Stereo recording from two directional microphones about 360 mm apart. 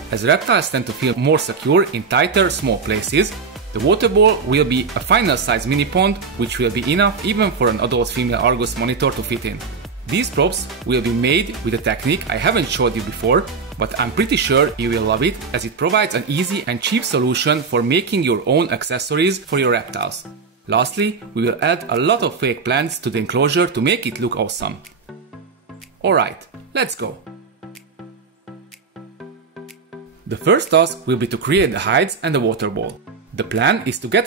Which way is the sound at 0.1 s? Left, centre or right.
Right.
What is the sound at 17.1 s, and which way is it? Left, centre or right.
Speech, right.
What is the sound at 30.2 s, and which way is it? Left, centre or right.
Speech, right.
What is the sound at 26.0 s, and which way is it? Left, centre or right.
Speech, right.